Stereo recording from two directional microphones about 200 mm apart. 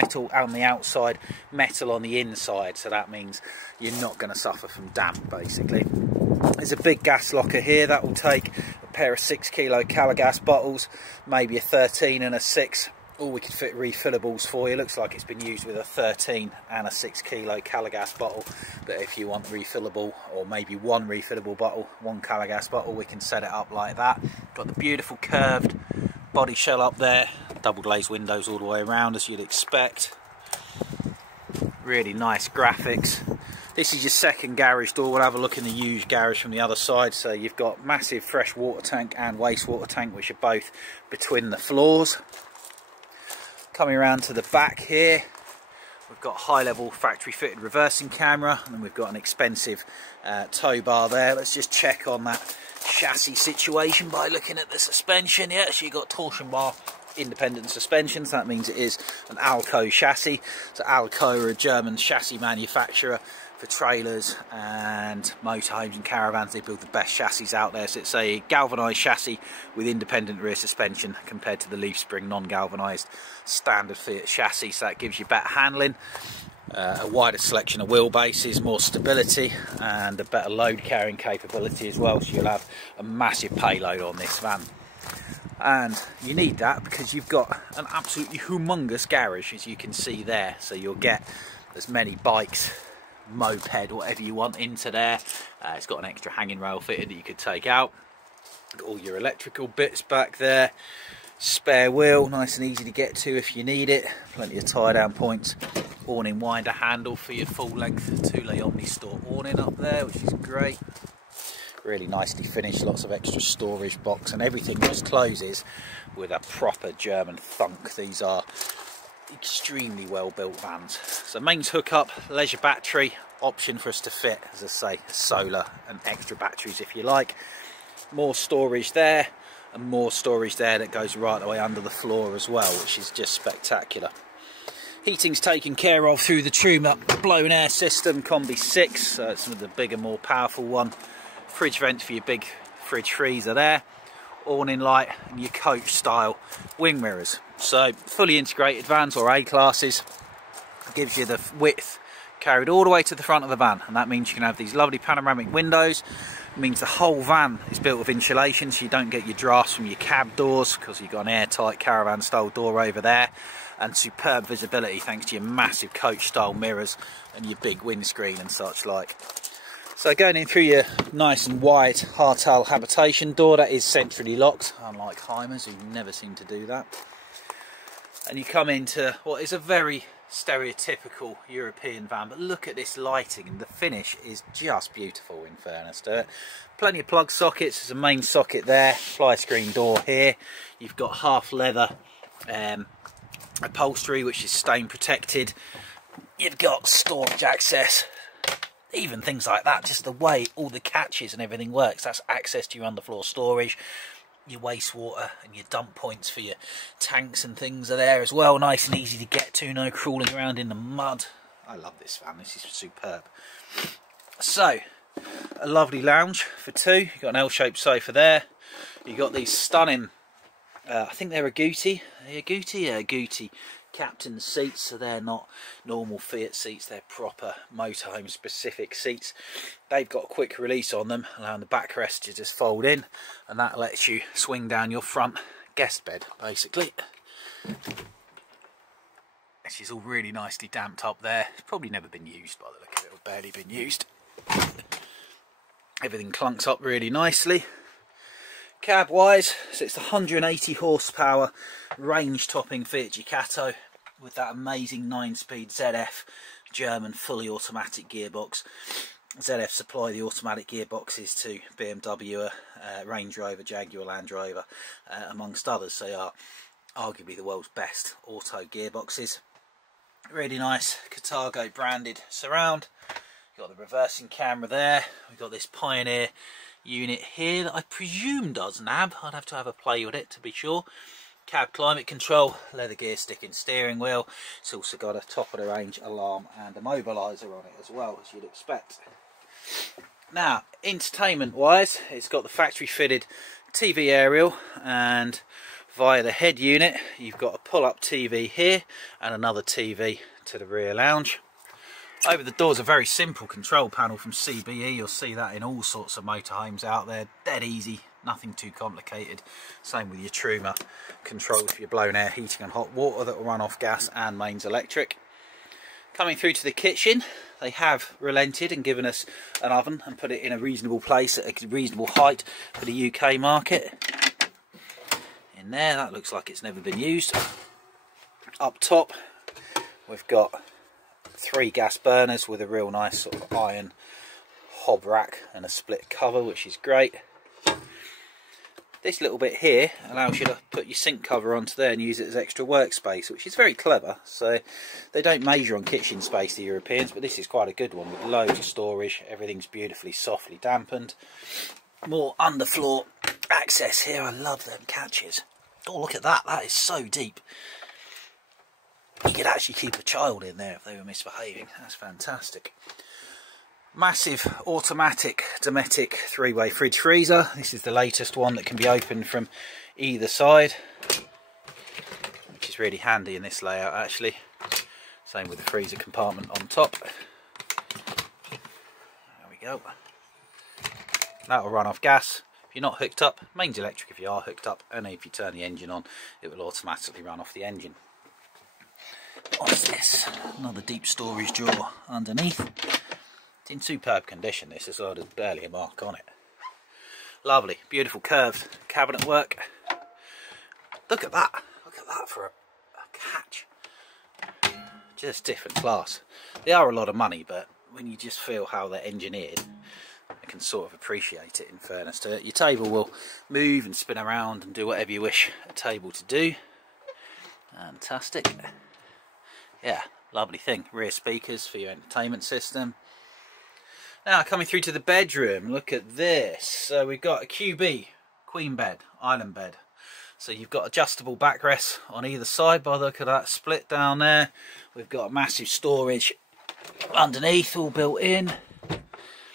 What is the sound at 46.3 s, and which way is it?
Speech, centre (ahead or behind).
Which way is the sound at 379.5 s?
10° left (ahead or behind).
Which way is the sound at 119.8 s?
15° right (ahead or behind).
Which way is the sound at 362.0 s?
15° right (ahead or behind).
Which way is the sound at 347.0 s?
10° right (ahead or behind).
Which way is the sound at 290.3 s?
Centre (ahead or behind).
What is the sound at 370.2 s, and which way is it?
Speech, centre (ahead or behind).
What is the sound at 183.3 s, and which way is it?
Speech, 10° right (ahead or behind).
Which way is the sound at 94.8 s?
5° left (ahead or behind).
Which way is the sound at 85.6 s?
15° right (ahead or behind).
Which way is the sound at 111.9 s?
20° right (ahead or behind).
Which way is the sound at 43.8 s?
15° right (ahead or behind).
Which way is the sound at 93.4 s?
20° right (ahead or behind).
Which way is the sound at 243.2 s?
35° right (ahead or behind).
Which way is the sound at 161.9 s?
10° right (ahead or behind).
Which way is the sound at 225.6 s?
5° left (ahead or behind).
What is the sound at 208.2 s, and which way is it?
Speech, 15° right (ahead or behind).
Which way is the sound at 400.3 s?
5° right (ahead or behind).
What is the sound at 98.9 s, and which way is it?
Speech, 5° left (ahead or behind).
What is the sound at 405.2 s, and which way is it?
Speech, 10° right (ahead or behind).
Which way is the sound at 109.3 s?
10° right (ahead or behind).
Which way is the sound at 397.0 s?
10° left (ahead or behind).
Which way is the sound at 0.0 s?
15° right (ahead or behind).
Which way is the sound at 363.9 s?
20° right (ahead or behind).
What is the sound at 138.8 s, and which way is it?
Speech, 5° right (ahead or behind).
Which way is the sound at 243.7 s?
55° right (ahead or behind).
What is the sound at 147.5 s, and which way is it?
Speech, 30° right (ahead or behind).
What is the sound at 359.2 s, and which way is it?
Speech, 15° right (ahead or behind).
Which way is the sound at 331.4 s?
10° right (ahead or behind).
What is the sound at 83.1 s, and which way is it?
Speech, centre (ahead or behind).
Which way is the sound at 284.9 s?
15° right (ahead or behind).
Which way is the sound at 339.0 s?
10° right (ahead or behind).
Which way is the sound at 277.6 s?
5° right (ahead or behind).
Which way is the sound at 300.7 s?
10° left (ahead or behind).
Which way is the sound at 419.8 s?
Centre (ahead or behind).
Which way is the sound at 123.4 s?
25° right (ahead or behind).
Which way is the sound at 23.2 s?
15° right (ahead or behind).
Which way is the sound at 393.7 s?
10° right (ahead or behind).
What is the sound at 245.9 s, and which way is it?
Speech, 5° right (ahead or behind).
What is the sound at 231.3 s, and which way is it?
Speech, centre (ahead or behind).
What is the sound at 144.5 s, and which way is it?
Speech, 10° left (ahead or behind).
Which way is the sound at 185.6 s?
20° right (ahead or behind).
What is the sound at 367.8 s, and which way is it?
Speech, centre (ahead or behind).